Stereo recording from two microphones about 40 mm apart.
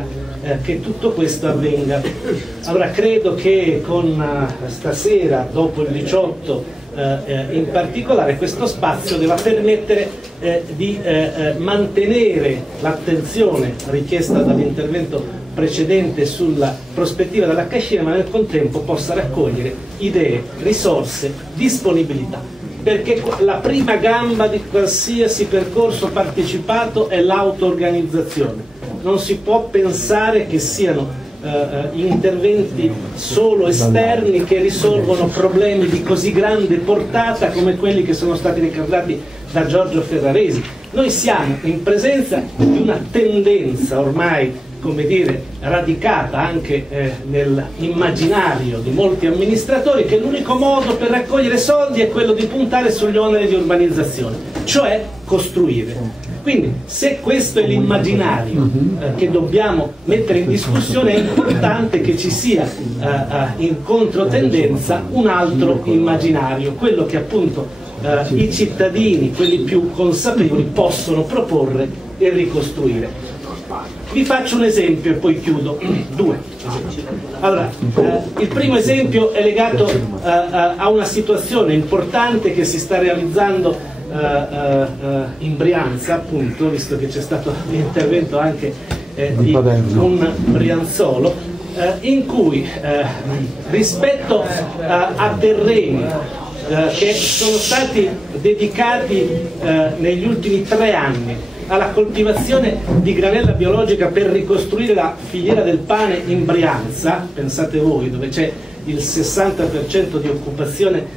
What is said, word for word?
eh, che tutto questo avvenga. Allora credo che con uh, stasera, dopo il diciotto eh, in particolare, questo spazio deve permettere eh, di eh, mantenere l'attenzione richiesta dall'intervento precedente sulla prospettiva dell'H C I, ma nel contempo possa raccogliere idee, risorse, disponibilità, perché la prima gamba di qualsiasi percorso partecipato è l'auto-organizzazione. Non si può pensare che siano eh, interventi solo esterni che risolvono problemi di così grande portata come quelli che sono stati ricordati da Giorgio Ferraresi. Noi siamo in presenza di una tendenza ormai, come dire, radicata anche eh, nell'immaginario di molti amministratori, che l'unico modo per raccogliere soldi è quello di puntare sugli oneri di urbanizzazione, cioè costruire. Quindi se questo è l'immaginario eh, che dobbiamo mettere in discussione, è importante che ci sia eh, eh, in controtendenza un altro immaginario, quello che appunto eh, i cittadini, quelli più consapevoli, possono proporre e ricostruire. Vi faccio un esempio e poi chiudo. Due esempi. Allora, eh, il primo esempio è legato eh, a una situazione importante che si sta realizzando eh, eh, in Brianza, appunto, visto che c'è stato l'intervento anche eh, di un brianzolo, eh, in cui eh, rispetto eh, a terreni eh, che sono stati dedicati eh, negli ultimi tre anni alla coltivazione di granella biologica per ricostruire la filiera del pane in Brianza, pensate voi, dove c'è il sessanta per cento di occupazione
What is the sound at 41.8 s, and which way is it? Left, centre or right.
A man's voice, centre.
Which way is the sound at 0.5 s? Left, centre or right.
Centre.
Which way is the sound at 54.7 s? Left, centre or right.
Centre.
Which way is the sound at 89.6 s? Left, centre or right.
Right.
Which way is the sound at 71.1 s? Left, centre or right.
Centre.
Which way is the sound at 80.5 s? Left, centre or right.
Right.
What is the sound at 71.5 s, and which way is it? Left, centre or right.
Speech, centre.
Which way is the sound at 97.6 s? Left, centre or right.
Centre.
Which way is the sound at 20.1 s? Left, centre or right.
Centre.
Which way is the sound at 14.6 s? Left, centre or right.
Centre.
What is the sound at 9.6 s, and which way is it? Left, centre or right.
A man's voice, right.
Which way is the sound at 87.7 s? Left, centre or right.
Centre.